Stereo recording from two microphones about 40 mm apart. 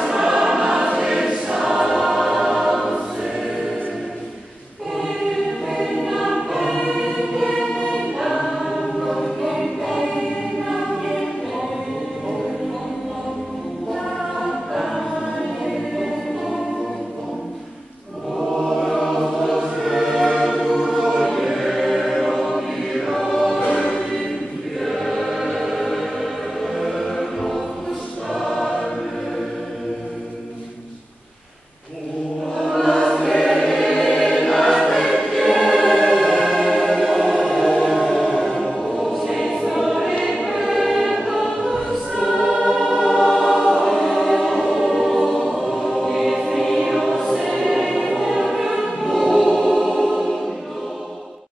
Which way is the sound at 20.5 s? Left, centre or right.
Centre.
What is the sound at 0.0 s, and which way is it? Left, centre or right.
Choir, centre.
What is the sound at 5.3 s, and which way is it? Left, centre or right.
Choir, centre.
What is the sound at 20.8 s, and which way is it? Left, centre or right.
Choir, centre.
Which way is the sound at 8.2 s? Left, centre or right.
Centre.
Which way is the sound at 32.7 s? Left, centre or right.
Centre.